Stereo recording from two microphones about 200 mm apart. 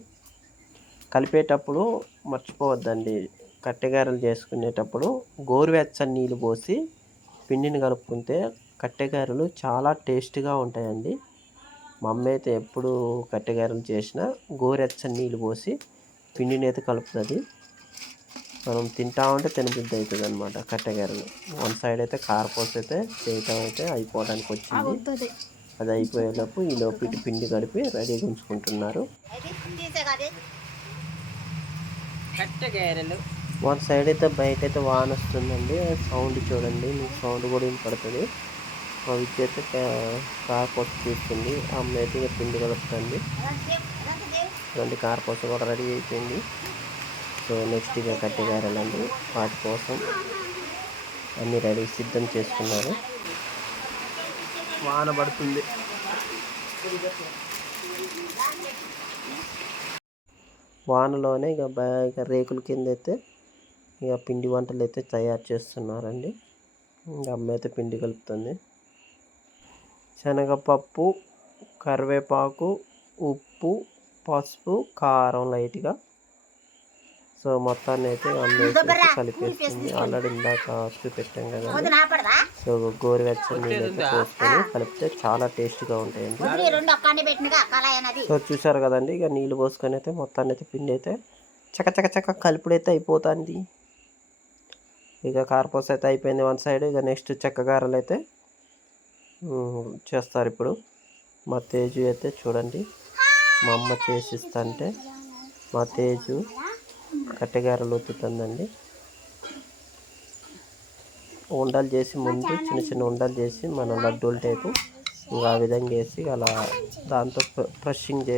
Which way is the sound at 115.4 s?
10° left (ahead or behind).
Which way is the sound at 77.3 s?
10° left (ahead or behind).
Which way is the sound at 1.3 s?
Centre (ahead or behind).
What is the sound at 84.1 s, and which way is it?
Speech, 15° right (ahead or behind).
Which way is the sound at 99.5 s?
Centre (ahead or behind).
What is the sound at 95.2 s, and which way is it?
Speech, 10° left (ahead or behind).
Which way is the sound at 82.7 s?
10° left (ahead or behind).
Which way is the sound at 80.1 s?
15° left (ahead or behind).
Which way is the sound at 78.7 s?
15° right (ahead or behind).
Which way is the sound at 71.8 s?
5° left (ahead or behind).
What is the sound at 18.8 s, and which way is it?
Speech, 5° left (ahead or behind).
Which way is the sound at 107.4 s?
5° left (ahead or behind).